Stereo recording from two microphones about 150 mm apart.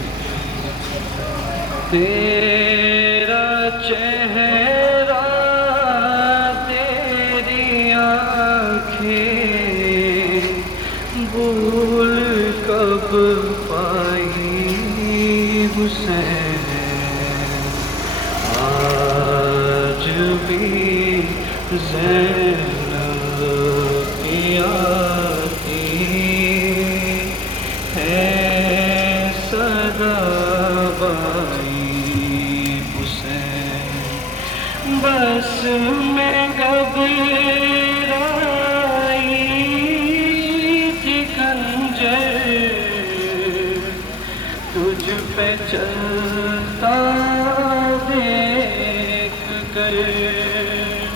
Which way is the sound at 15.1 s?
30° right (ahead or behind).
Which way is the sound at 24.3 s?
35° right (ahead or behind).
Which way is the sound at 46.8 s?
30° right (ahead or behind).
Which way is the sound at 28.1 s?
45° right (ahead or behind).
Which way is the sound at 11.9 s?
30° right (ahead or behind).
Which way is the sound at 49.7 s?
30° right (ahead or behind).